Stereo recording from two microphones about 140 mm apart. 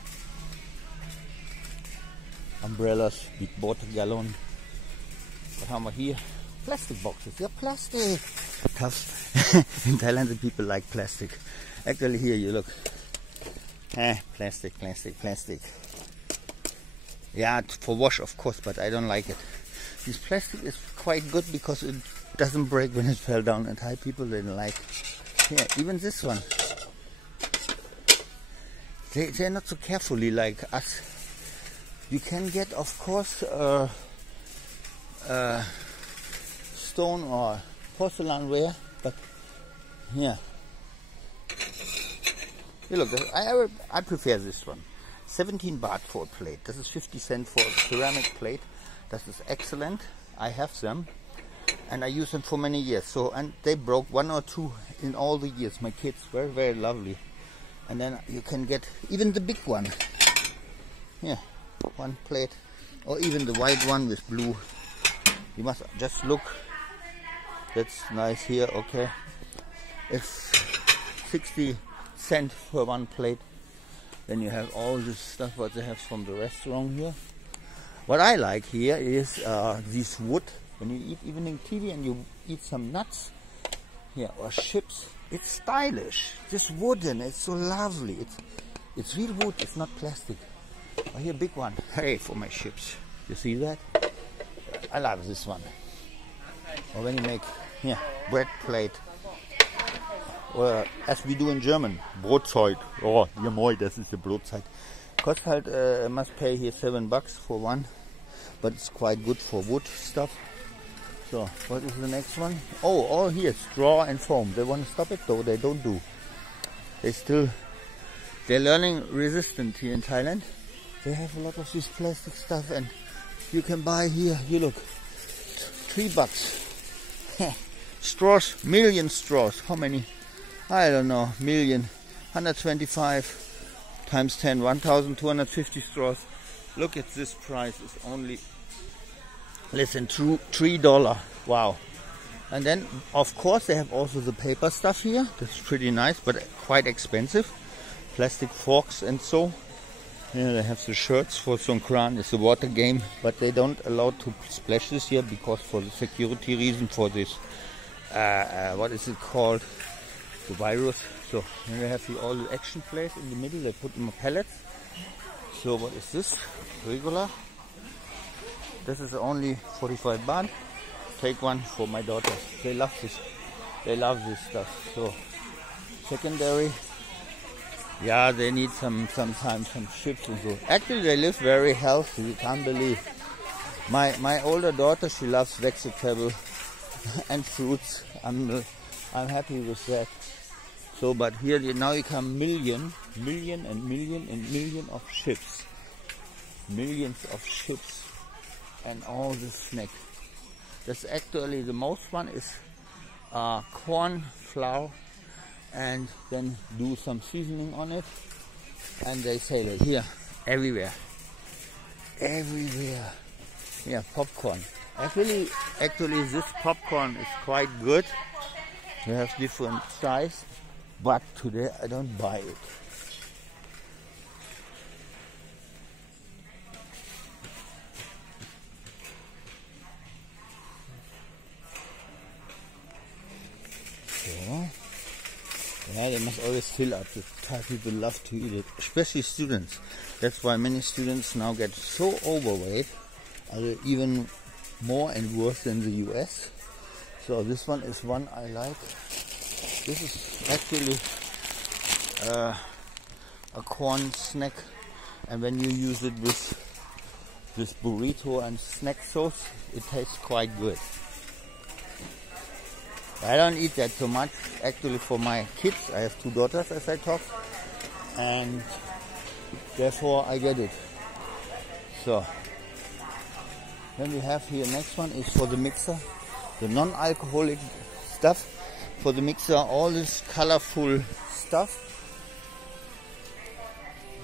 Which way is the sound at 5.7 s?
5° left (ahead or behind).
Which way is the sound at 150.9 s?
Centre (ahead or behind).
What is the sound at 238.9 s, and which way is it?
Speech, 30° left (ahead or behind).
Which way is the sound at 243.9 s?
30° left (ahead or behind).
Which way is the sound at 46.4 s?
10° left (ahead or behind).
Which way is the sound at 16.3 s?
70° left (ahead or behind).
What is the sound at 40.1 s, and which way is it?
Speech, 40° left (ahead or behind).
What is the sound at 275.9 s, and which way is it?
Speech, 15° left (ahead or behind).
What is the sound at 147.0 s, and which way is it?
Speech, centre (ahead or behind).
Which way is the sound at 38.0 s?
45° left (ahead or behind).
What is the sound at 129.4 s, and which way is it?
Speech, 10° right (ahead or behind).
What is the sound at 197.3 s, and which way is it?
Speech, 30° left (ahead or behind).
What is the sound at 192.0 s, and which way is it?
Speech, 35° left (ahead or behind).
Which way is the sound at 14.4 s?
5° left (ahead or behind).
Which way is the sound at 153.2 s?
35° left (ahead or behind).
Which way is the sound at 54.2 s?
20° left (ahead or behind).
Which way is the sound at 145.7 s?
5° left (ahead or behind).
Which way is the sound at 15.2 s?
20° left (ahead or behind).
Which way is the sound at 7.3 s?
25° left (ahead or behind).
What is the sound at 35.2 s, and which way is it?
Speech, 10° left (ahead or behind).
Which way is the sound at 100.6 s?
15° left (ahead or behind).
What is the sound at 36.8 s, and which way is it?
Speech, 30° left (ahead or behind).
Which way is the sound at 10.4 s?
20° left (ahead or behind).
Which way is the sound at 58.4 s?
20° left (ahead or behind).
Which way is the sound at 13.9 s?
20° left (ahead or behind).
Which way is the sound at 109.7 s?
Centre (ahead or behind).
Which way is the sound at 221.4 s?
10° left (ahead or behind).